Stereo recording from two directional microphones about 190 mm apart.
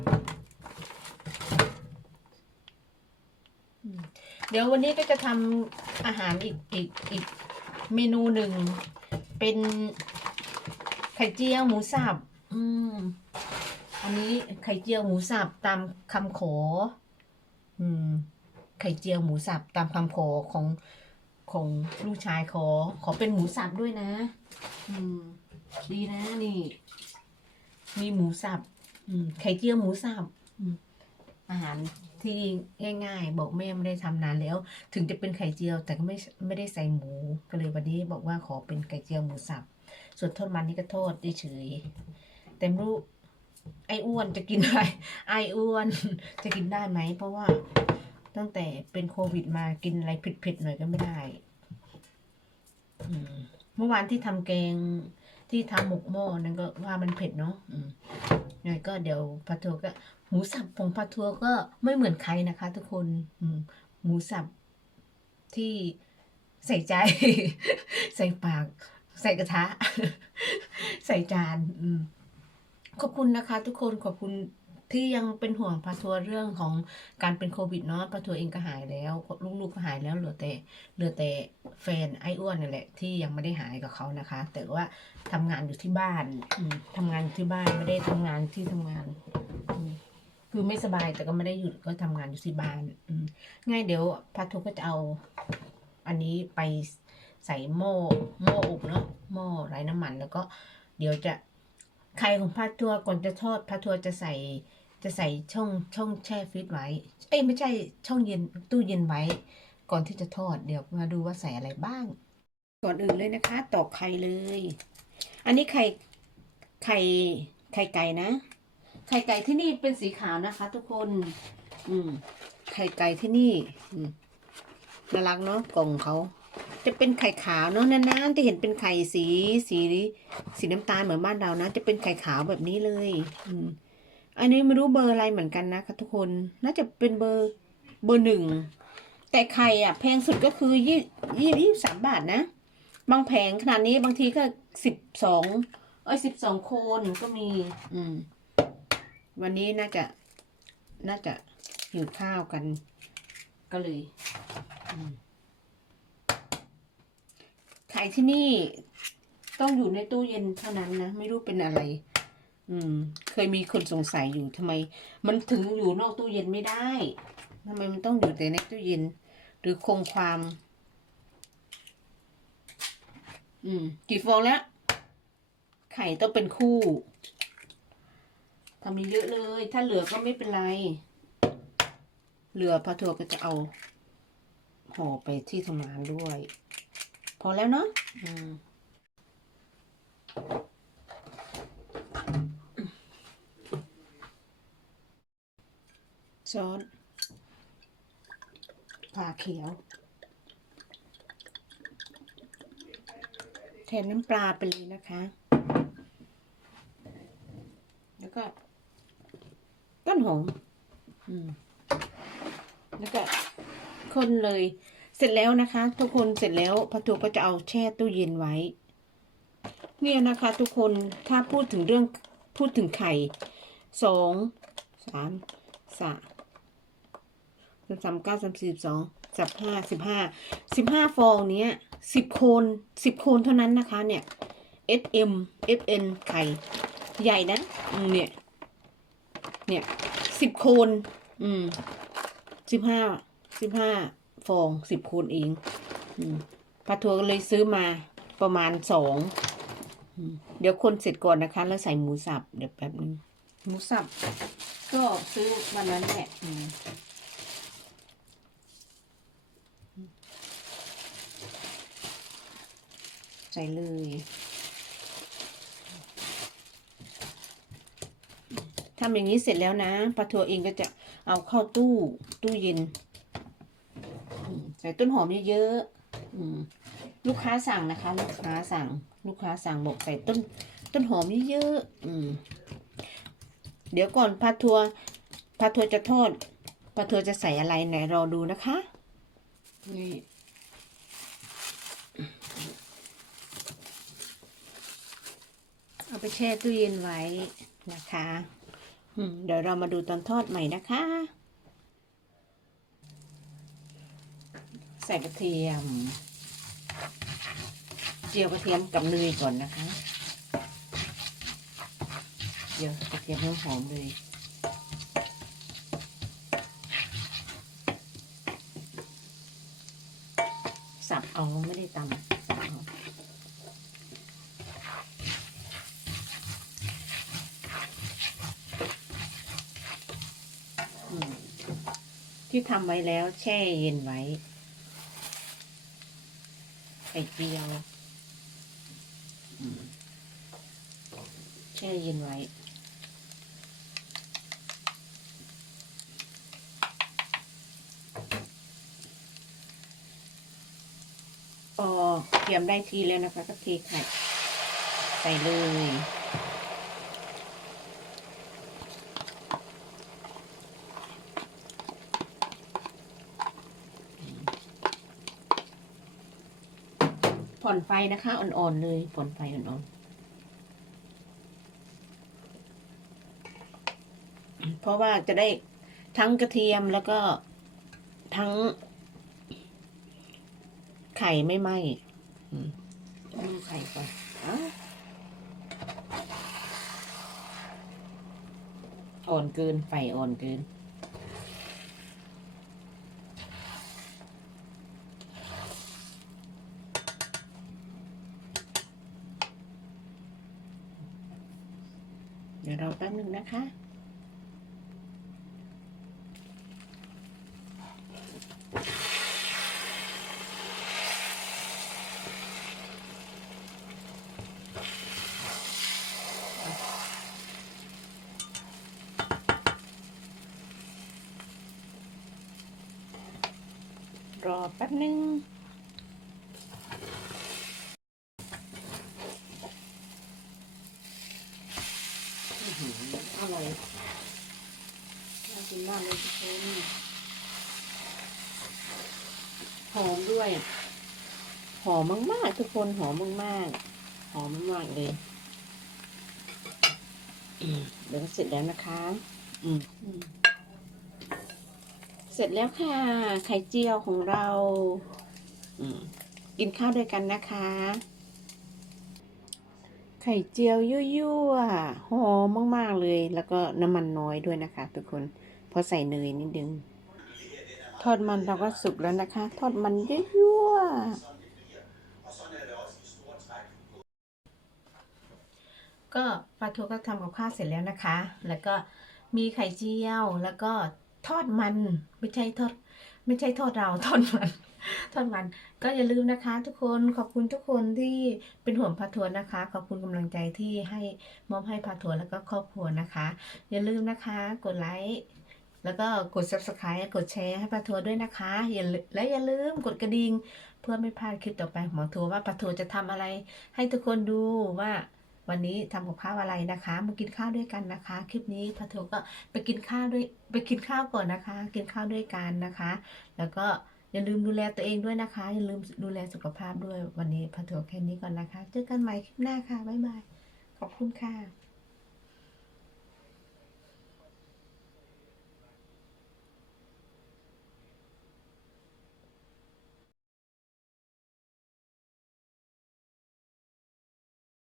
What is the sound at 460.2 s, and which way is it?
A woman's voice, 15° right (ahead or behind).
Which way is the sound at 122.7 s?
50° right (ahead or behind).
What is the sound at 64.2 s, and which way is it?
Speech, centre (ahead or behind).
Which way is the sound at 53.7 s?
Centre (ahead or behind).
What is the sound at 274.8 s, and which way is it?
Speech, 45° right (ahead or behind).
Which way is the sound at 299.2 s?
35° right (ahead or behind).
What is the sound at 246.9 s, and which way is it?
Speech, 35° right (ahead or behind).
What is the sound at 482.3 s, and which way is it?
Speech, 5° left (ahead or behind).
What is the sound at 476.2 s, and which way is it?
Speech, 5° left (ahead or behind).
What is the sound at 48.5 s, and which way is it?
Speech, centre (ahead or behind).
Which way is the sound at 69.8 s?
Centre (ahead or behind).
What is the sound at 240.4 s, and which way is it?
Speech, 40° right (ahead or behind).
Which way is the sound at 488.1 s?
5° left (ahead or behind).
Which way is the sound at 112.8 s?
55° right (ahead or behind).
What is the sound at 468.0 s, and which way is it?
A woman's voice, 5° right (ahead or behind).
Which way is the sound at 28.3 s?
5° left (ahead or behind).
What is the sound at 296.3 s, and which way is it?
A woman's voice, 45° right (ahead or behind).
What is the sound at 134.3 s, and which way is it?
A woman's voice, 50° right (ahead or behind).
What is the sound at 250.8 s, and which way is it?
Speech, 35° right (ahead or behind).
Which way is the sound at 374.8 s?
45° right (ahead or behind).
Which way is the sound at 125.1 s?
45° right (ahead or behind).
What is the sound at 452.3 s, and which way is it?
Speech, 30° right (ahead or behind).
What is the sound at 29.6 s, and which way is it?
Speech, centre (ahead or behind).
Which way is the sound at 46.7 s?
Centre (ahead or behind).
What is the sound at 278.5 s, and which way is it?
Speech, 45° right (ahead or behind).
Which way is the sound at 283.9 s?
50° right (ahead or behind).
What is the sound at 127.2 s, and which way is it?
A woman's voice, 45° right (ahead or behind).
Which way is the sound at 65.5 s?
Centre (ahead or behind).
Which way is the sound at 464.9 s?
15° right (ahead or behind).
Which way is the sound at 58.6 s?
Centre (ahead or behind).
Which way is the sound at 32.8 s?
Centre (ahead or behind).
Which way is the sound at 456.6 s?
30° right (ahead or behind).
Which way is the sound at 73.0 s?
Centre (ahead or behind).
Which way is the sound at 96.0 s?
Centre (ahead or behind).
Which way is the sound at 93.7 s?
Centre (ahead or behind).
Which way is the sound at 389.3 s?
55° right (ahead or behind).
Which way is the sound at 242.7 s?
40° right (ahead or behind).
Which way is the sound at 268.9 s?
45° right (ahead or behind).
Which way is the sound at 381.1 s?
35° right (ahead or behind).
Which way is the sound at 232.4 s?
35° right (ahead or behind).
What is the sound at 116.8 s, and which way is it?
Speech, 55° right (ahead or behind).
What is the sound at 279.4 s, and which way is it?
A woman's voice, 45° right (ahead or behind).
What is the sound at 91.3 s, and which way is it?
Speech, 5° left (ahead or behind).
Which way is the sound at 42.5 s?
Centre (ahead or behind).